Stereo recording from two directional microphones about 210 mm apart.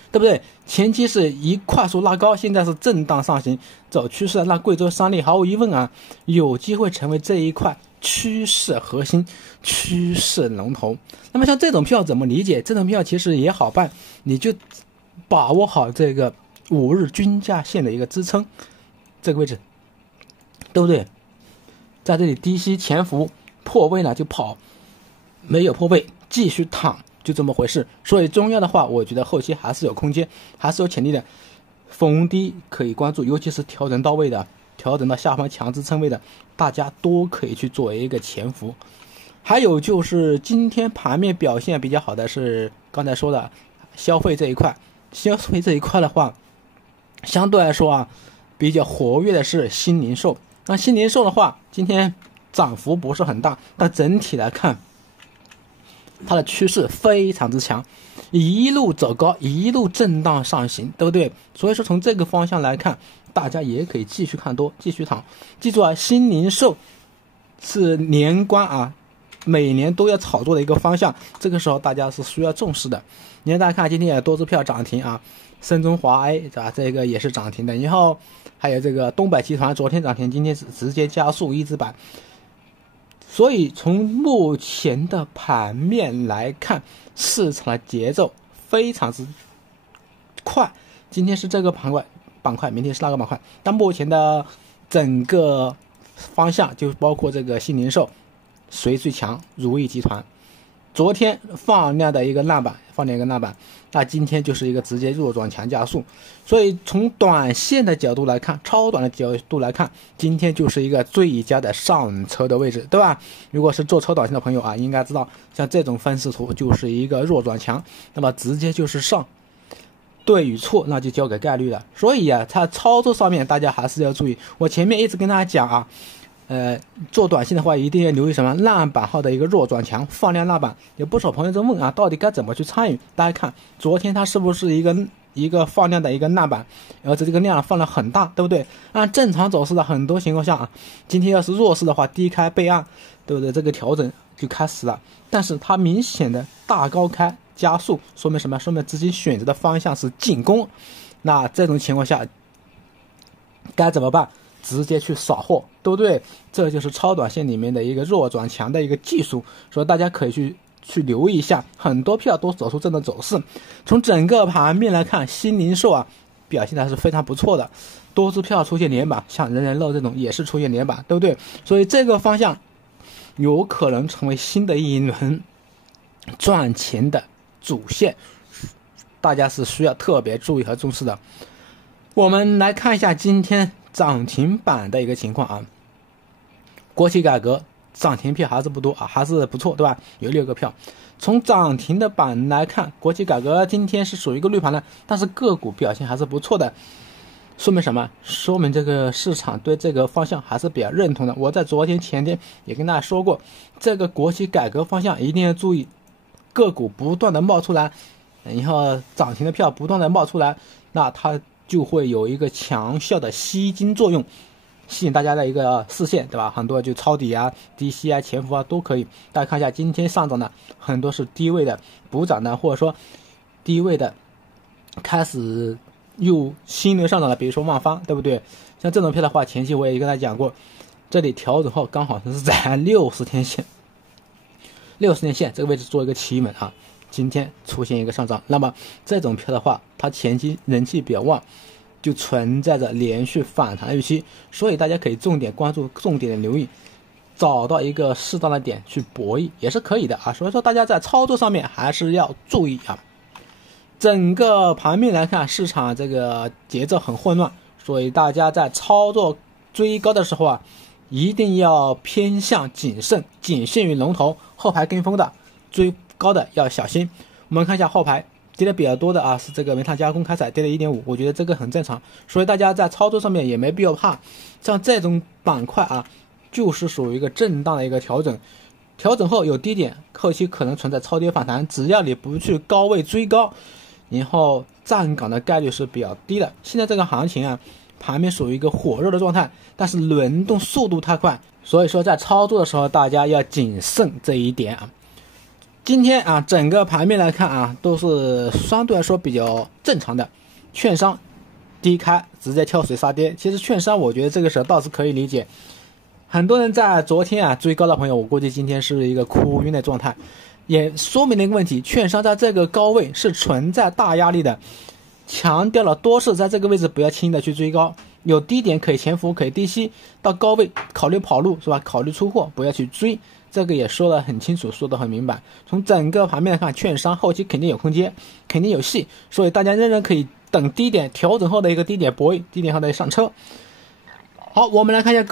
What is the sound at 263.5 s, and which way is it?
Speech, 30° right (ahead or behind).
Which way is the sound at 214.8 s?
25° right (ahead or behind).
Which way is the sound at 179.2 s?
40° right (ahead or behind).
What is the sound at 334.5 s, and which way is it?
Speech, 40° right (ahead or behind).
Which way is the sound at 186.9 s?
40° right (ahead or behind).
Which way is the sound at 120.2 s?
35° right (ahead or behind).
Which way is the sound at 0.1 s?
35° right (ahead or behind).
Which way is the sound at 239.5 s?
35° right (ahead or behind).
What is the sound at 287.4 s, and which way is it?
Speech, 30° right (ahead or behind).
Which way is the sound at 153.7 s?
25° right (ahead or behind).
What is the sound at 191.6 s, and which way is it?
Speech, 35° right (ahead or behind).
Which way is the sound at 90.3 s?
35° right (ahead or behind).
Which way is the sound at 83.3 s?
30° right (ahead or behind).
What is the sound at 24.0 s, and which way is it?
Speech, 30° right (ahead or behind).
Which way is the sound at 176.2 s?
45° right (ahead or behind).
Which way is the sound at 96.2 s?
35° right (ahead or behind).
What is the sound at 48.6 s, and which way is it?
Speech, 40° right (ahead or behind).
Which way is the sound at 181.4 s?
45° right (ahead or behind).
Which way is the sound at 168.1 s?
35° right (ahead or behind).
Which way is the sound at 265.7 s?
35° right (ahead or behind).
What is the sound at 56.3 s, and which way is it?
Speech, 35° right (ahead or behind).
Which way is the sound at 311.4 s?
35° right (ahead or behind).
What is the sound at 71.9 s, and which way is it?
Speech, 35° right (ahead or behind).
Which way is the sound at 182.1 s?
45° right (ahead or behind).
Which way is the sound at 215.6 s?
25° right (ahead or behind).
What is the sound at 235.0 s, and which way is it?
Speech, 30° right (ahead or behind).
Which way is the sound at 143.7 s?
25° right (ahead or behind).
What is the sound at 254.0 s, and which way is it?
Speech, 35° right (ahead or behind).